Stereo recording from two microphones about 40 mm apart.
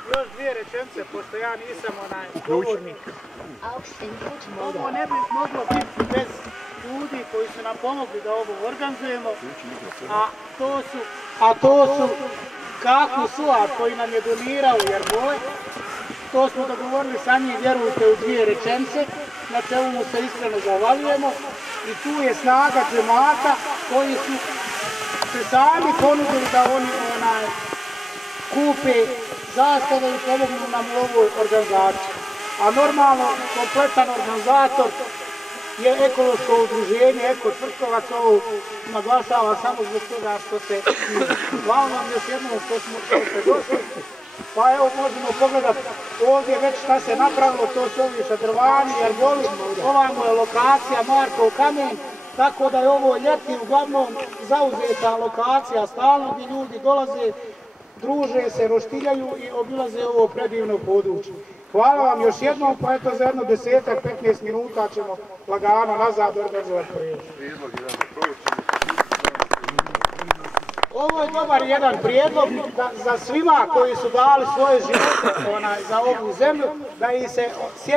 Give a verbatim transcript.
Još dvije rečence, pošto ja nisam onaj govornik. Ovo ne bi moglo biti bez ljudi koji su nam pomogli da ovo organizujemo, a to su, a to su Kaku Suar koji nam je donirao Jergole. To smo dogovorili sa njim, vjerujte, u dvije rečence, na čemu mu se iskreno zahvaljujemo. I tu je snaga džemata koji su se sami ponudili da oni onaj kupe zastave i pomognu nam u ovoj organizaciji. A normalno, kompletan organizator je ekološko udruženje, Eko Crkovac, ovo naglašava samo zbog toga što se hvala nam još jednom što smo se došli. Pa evo možemo pogledati ovdje već šta se napravilo, to su ovi šadrvani, Jergoli, ovamo je lokacija Markov kamen, tako da je ovo ljeti uglavnom zauzeta lokacija stalno gdje ljudi dolaze, druže se, roštiljaju i obilaze ovo predivno područje. Hvala vam još jednom, pa eto za jedno desetak, petnaest minuta ćemo lagano nazad organizovati prijedlog. Ovo je dobar jedan prijedlog za svima koji su dali svoje živote za ovu zemlju, da ih se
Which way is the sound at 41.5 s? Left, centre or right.
Centre.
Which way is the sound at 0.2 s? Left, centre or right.
Centre.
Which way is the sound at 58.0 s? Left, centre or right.
Centre.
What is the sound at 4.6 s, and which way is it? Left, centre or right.
Speech, centre.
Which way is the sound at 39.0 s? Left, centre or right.
Centre.